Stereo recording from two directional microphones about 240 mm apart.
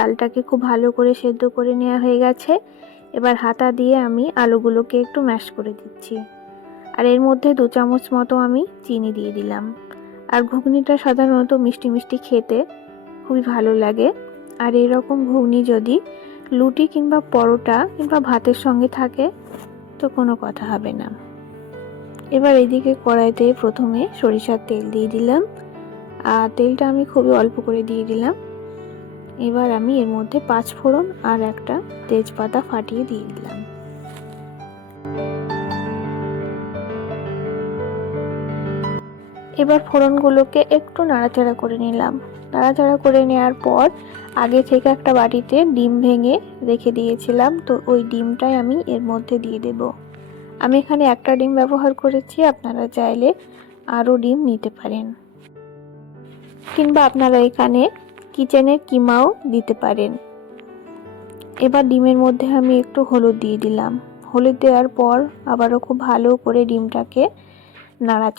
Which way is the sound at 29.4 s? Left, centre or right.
Left.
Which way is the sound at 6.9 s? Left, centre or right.
Left.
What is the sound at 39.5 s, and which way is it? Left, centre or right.
A woman's voice, left.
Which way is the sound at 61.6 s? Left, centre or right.
Left.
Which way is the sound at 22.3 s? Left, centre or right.
Left.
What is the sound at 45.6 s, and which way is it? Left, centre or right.
Speech, left.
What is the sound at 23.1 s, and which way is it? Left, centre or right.
Speech, left.